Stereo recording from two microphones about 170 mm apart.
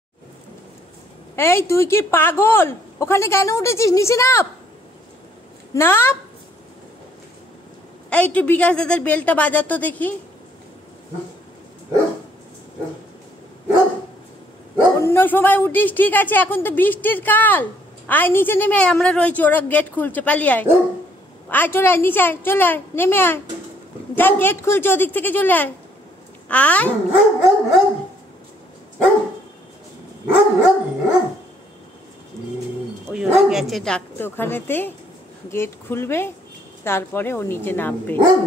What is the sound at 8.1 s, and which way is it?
Speech, 5° left (ahead or behind).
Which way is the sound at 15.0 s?
15° left (ahead or behind).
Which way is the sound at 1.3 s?
15° left (ahead or behind).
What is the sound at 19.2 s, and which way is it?
A woman's voice, 10° left (ahead or behind).